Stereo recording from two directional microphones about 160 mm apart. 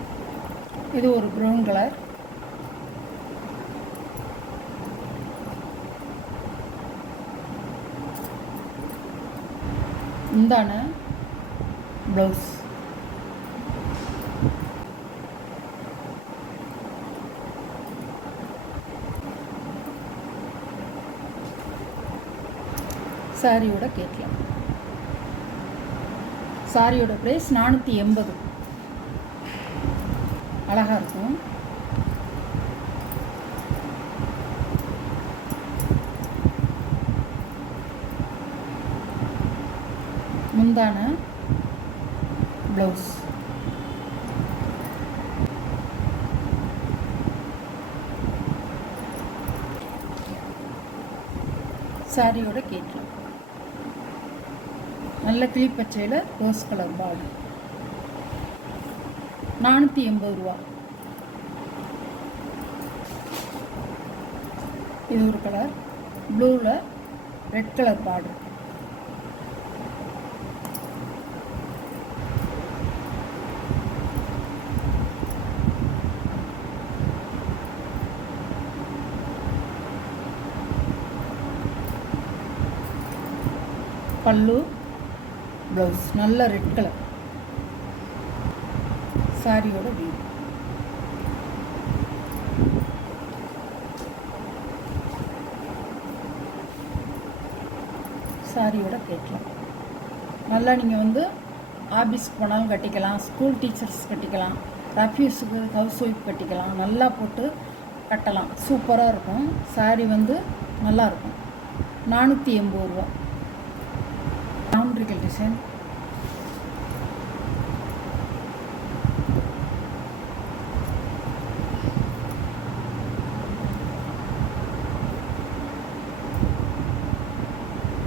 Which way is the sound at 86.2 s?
50° right (ahead or behind).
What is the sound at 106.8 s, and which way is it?
A woman's voice, 50° right (ahead or behind).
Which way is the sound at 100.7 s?
50° right (ahead or behind).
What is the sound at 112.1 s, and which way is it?
A woman's voice, 50° right (ahead or behind).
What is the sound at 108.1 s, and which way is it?
A woman's voice, 50° right (ahead or behind).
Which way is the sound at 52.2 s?
50° right (ahead or behind).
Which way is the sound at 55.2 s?
50° right (ahead or behind).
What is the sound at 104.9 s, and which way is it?
A woman's voice, 50° right (ahead or behind).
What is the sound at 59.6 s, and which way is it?
Speech, 50° right (ahead or behind).